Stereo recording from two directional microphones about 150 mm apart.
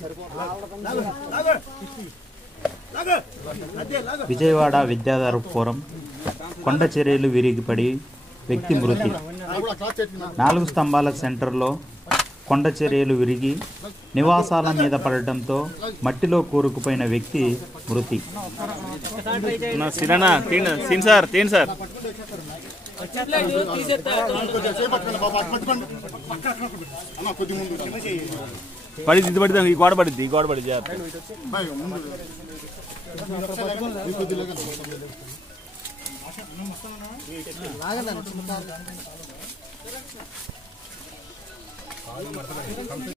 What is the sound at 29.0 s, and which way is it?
Speech, 10° left (ahead or behind).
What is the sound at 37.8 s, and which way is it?
Speech, 35° left (ahead or behind).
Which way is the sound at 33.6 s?
45° left (ahead or behind).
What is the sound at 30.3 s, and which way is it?
Speech, 45° right (ahead or behind).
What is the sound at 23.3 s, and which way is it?
Speech, 40° left (ahead or behind).